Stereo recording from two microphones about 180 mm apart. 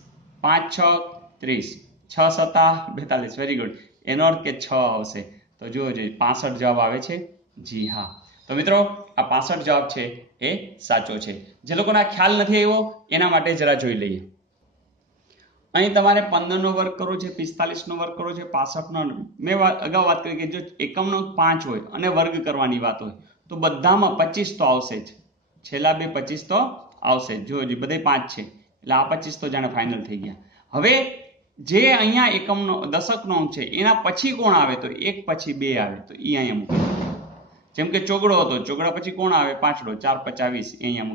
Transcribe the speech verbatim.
पांच छ त्रीस, छ सत्ता बेतालीस। वेरी गुड, एनो अर्थ के छ आवशे तो जो पांसठ जवाब आवे छे। जी हाँ, तो मित्रों आ पांसठ जवाब छे ए साचो छे। जे लोकोने आ ख्याल नथी आव्यो एना माटे जरा जोई लईए। अहीं तमारे पंदर नो वर्ग करवो छे, पिસ્તાલીસ नो वर्ग करवो छे, पांसठ नो। मैं अगाऊ बात करी के जो एकम नो पांच होय अने वर्ग करवानी वात होय तो बधामां पच्चीस तो आवशे ज, छेल्ला बे पच्चीस तो आवशे। जो जी बधे पांच छे એટલે આ पच्चीस तो जाणे फाइनल થઈ ગયા। હવે જે અહીંયા એકમ નો દશક નો અંક છે એના પછી કોણ આવે તો એક પછી બે આવે તો ઈ અહીંયા મૂકી। જેમ કે ચોગડો હતો, ચોગડા પછી કોણ આવે પાંચડો, ચાર પચાસ વીસ, અહીંયા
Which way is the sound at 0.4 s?
65° right (ahead or behind).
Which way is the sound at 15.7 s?
85° right.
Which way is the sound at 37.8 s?
65° right (ahead or behind).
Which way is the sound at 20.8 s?
65° right (ahead or behind).